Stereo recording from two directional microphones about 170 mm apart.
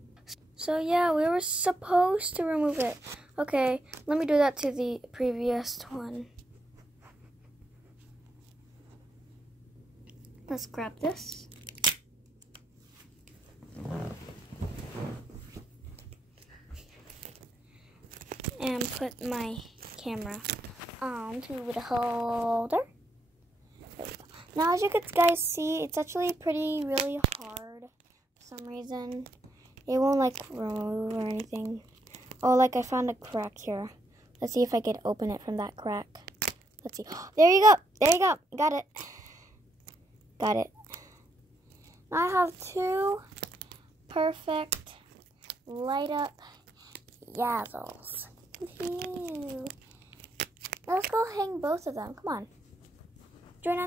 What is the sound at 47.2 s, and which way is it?
Speech, 15° right (ahead or behind).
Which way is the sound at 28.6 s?
25° right (ahead or behind).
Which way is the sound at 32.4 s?
20° right (ahead or behind).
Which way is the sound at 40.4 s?
20° right (ahead or behind).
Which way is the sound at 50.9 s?
20° right (ahead or behind).